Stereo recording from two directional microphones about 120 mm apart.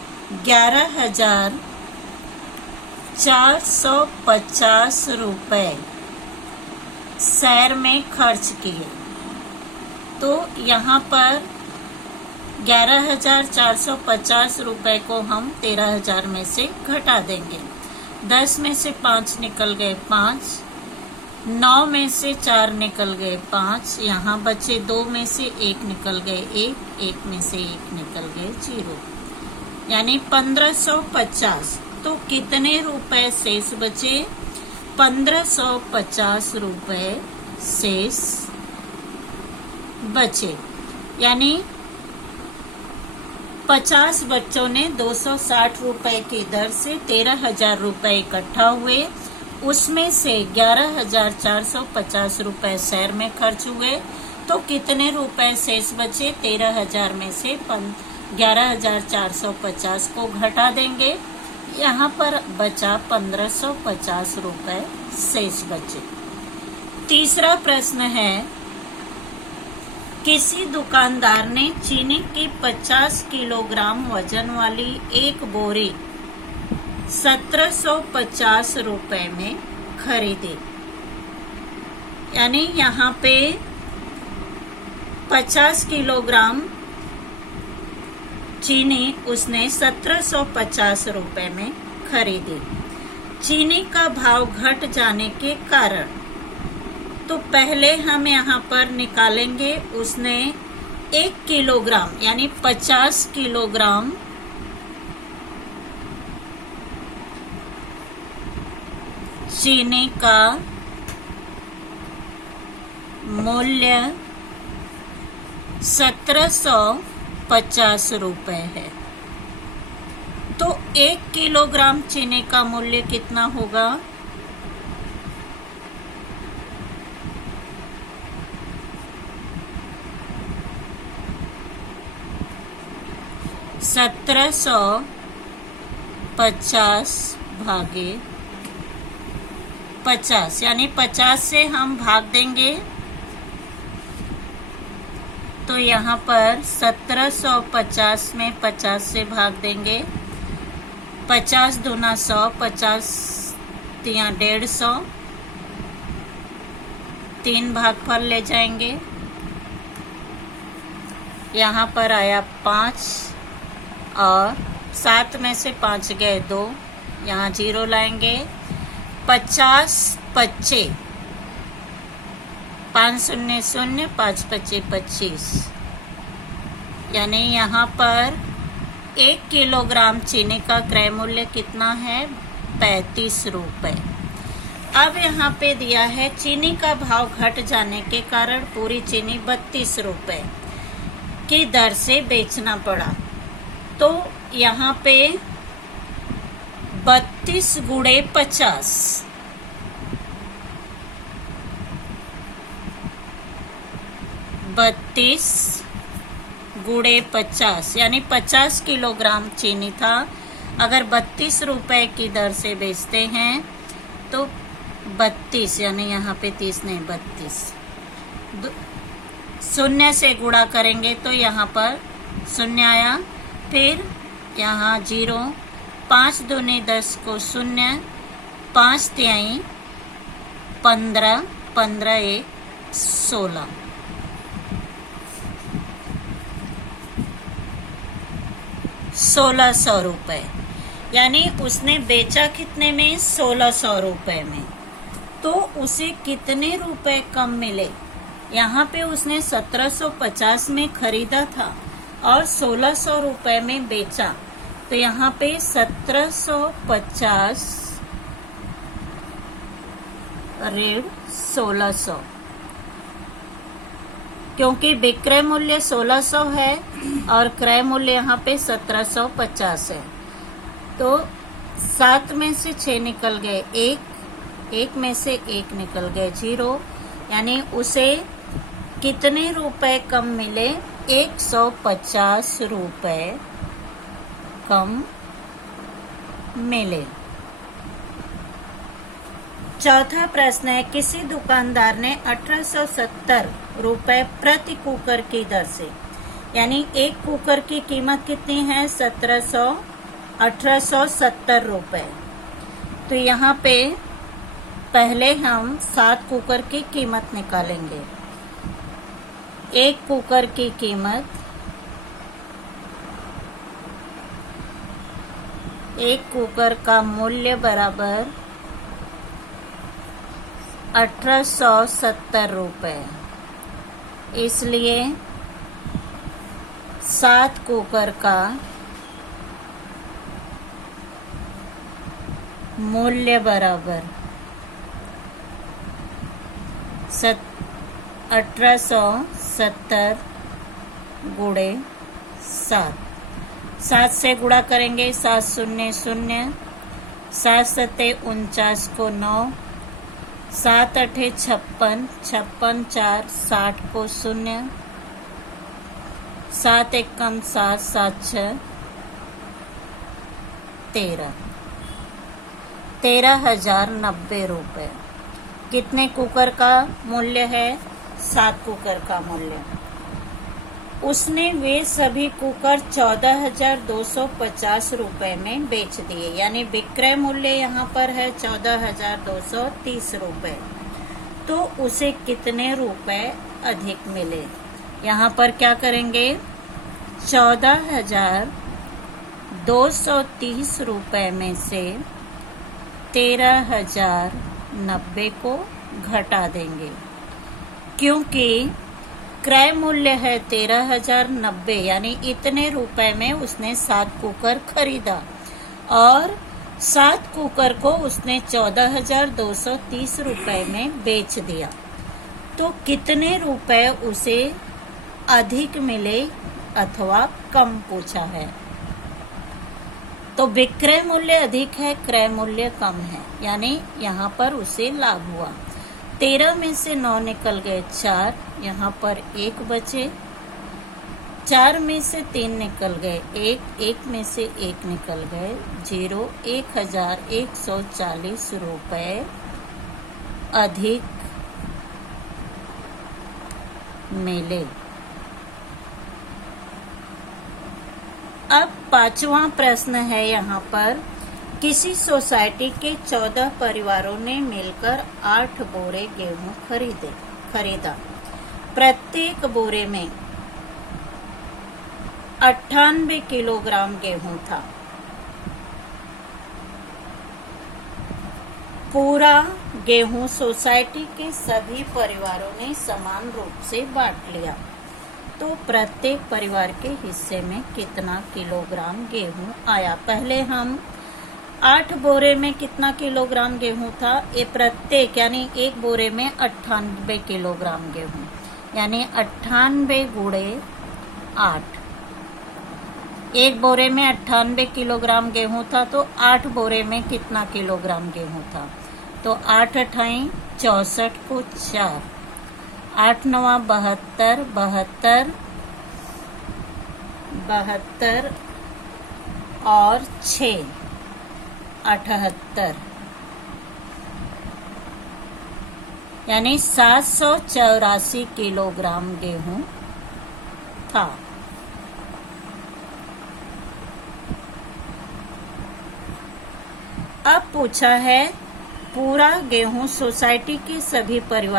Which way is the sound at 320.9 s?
30° right (ahead or behind).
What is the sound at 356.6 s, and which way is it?
A woman's voice, 50° right (ahead or behind).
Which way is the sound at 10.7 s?
35° right (ahead or behind).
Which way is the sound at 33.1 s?
40° right (ahead or behind).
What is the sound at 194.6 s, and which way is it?
A woman's voice, 35° right (ahead or behind).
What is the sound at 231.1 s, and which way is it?
A woman's voice, 35° right (ahead or behind).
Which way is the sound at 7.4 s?
25° right (ahead or behind).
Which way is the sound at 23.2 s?
25° right (ahead or behind).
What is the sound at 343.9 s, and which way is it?
A woman's voice, 60° right (ahead or behind).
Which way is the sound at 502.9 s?
55° right (ahead or behind).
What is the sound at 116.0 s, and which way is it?
A woman's voice, 35° right (ahead or behind).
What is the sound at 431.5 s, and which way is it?
Speech, 60° right (ahead or behind).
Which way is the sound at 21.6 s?
40° right (ahead or behind).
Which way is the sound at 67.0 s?
45° right (ahead or behind).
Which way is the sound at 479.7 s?
45° right (ahead or behind).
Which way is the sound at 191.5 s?
45° right (ahead or behind).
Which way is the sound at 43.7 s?
35° right (ahead or behind).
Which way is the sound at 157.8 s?
25° right (ahead or behind).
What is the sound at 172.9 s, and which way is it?
A woman's voice, 35° right (ahead or behind).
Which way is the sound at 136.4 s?
45° right (ahead or behind).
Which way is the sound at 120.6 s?
45° right (ahead or behind).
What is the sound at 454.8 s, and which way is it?
A woman's voice, 40° right (ahead or behind).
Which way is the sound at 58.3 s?
50° right (ahead or behind).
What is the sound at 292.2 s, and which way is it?
A woman's voice, 80° right.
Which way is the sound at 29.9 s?
40° right (ahead or behind).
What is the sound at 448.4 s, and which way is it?
A woman's voice, 45° right (ahead or behind).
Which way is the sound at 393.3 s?
50° right (ahead or behind).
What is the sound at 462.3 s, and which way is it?
A woman's voice, 40° right (ahead or behind).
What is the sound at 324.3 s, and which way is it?
Speech, 35° right (ahead or behind).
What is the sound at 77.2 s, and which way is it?
A woman's voice, 45° right (ahead or behind).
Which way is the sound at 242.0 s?
35° right (ahead or behind).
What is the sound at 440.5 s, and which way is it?
A woman's voice, 45° right (ahead or behind).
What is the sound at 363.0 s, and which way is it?
A woman's voice, 30° right (ahead or behind).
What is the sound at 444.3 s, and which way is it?
A woman's voice, 40° right (ahead or behind).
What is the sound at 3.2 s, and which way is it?
A woman's voice, 35° right (ahead or behind).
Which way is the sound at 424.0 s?
45° right (ahead or behind).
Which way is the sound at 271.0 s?
35° right (ahead or behind).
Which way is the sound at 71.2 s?
50° right (ahead or behind).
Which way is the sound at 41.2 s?
40° right (ahead or behind).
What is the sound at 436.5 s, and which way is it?
A woman's voice, 50° right (ahead or behind).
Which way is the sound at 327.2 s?
40° right (ahead or behind).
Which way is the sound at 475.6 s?
50° right (ahead or behind).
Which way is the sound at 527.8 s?
60° right (ahead or behind).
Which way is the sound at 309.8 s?
50° right (ahead or behind).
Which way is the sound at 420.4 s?
50° right (ahead or behind).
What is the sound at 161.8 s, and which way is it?
A woman's voice, 25° right (ahead or behind).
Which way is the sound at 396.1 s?
60° right (ahead or behind).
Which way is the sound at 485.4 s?
50° right (ahead or behind).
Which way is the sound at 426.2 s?
55° right (ahead or behind).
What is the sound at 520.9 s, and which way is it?
A woman's voice, 45° right (ahead or behind).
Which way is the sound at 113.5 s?
40° right (ahead or behind).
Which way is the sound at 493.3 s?
40° right (ahead or behind).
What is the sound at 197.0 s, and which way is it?
A woman's voice, 45° right (ahead or behind).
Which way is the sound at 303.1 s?
35° right (ahead or behind).